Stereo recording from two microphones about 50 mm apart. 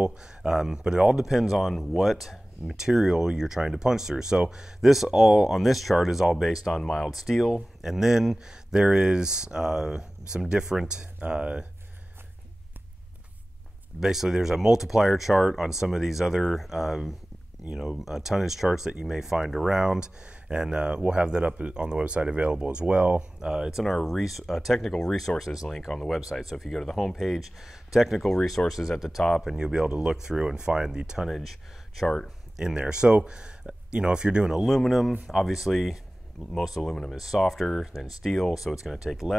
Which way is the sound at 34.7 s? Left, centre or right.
Centre.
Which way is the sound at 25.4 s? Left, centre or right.
Centre.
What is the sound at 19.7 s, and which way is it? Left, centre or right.
Speech, centre.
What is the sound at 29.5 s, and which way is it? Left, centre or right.
Speech, centre.